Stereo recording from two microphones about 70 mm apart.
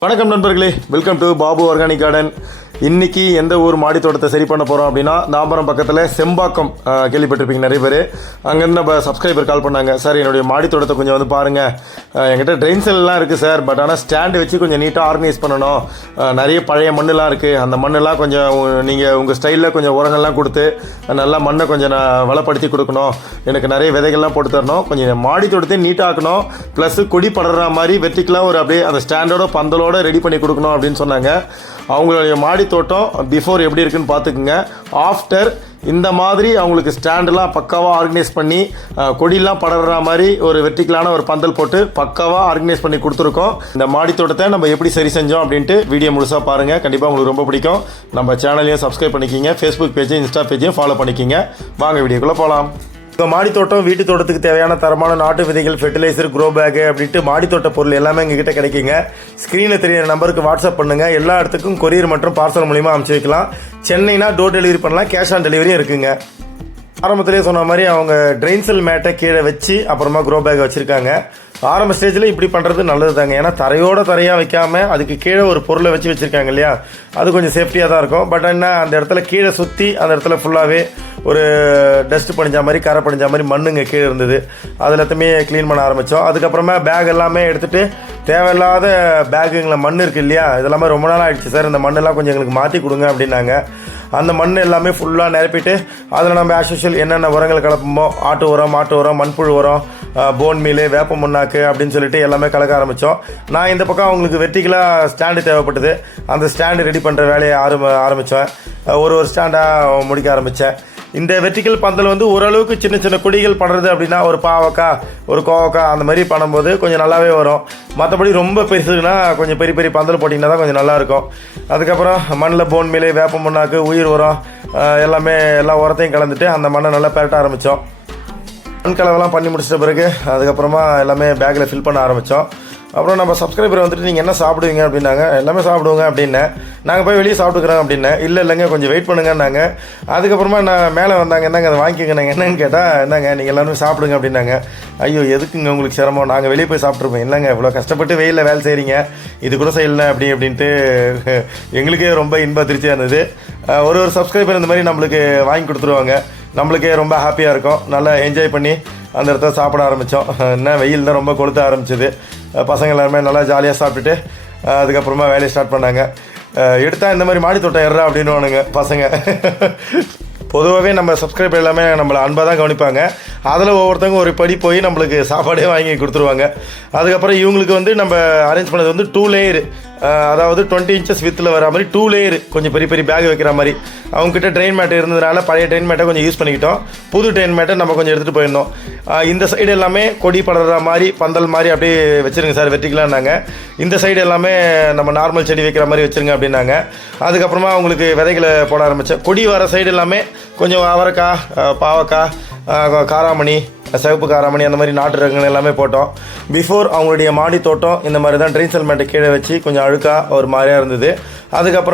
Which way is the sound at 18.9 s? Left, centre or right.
Left.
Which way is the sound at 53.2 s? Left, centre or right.
Left.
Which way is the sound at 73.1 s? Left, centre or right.
Left.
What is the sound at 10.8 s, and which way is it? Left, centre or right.
Speech, left.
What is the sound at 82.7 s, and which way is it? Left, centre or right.
Speech, left.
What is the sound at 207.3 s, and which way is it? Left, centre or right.
A man's voice, left.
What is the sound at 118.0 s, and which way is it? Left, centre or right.
Speech, left.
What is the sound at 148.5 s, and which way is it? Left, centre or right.
Speech, left.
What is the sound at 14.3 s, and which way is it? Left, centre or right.
Speech, left.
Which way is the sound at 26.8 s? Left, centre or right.
Left.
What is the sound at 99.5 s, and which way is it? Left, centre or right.
A man's voice, left.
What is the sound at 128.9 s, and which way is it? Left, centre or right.
A man's voice, left.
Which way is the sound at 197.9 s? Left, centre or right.
Left.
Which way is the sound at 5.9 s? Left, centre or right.
Left.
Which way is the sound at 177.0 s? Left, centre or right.
Left.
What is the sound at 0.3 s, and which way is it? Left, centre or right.
Speech, left.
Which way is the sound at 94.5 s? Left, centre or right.
Left.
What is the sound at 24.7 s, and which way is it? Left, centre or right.
Speech, left.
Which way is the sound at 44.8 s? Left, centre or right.
Left.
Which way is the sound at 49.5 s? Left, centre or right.
Left.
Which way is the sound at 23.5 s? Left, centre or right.
Left.